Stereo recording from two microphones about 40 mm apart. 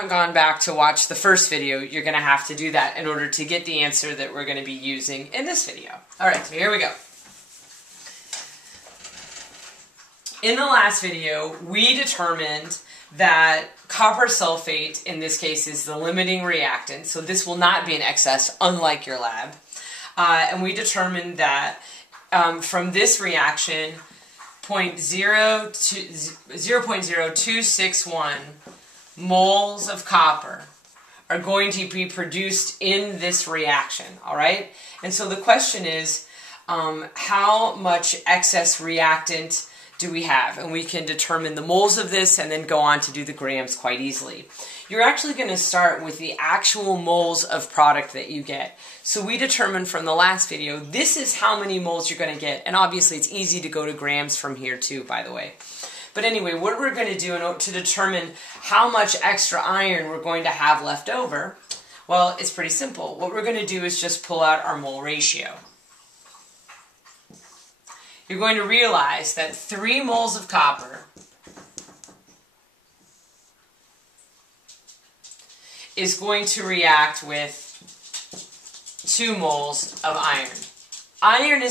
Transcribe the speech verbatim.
gone back to watch the first video, you're going to have to do that in order to get the answer that we're going to be using in this video. Alright, so here we go. In the last video, we determined that copper sulfate, in this case, is the limiting reactant, so this will not be an excess, unlike your lab. Uh, and we determined that um, from this reaction, zero point zero two six one moles of copper are going to be produced in this reaction, all right? And so the question is, um, how much excess reactant do we have? And we can determine the moles of this and then go on to do the grams quite easily. You're actually going to start with the actual moles of product that you get. So we determined from the last video, this is how many moles you're going to get. And obviously it's easy to go to grams from here too, by the way. But anyway, what we're going to do in order to determine how much extra iron we're going to have left over, well, it's pretty simple. What we're going to do is just pull out our mole ratio. You're going to realize that three moles of copper is going to react with two moles of iron. Iron is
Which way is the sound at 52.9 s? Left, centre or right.
Left.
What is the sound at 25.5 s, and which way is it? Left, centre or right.
Speech, left.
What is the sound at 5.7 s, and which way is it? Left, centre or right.
Speech, centre.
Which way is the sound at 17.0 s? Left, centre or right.
Left.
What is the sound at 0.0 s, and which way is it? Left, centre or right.
Speech, left.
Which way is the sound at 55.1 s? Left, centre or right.
Centre.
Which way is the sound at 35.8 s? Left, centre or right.
Centre.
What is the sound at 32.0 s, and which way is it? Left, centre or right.
Speech, left.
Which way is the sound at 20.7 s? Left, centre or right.
Centre.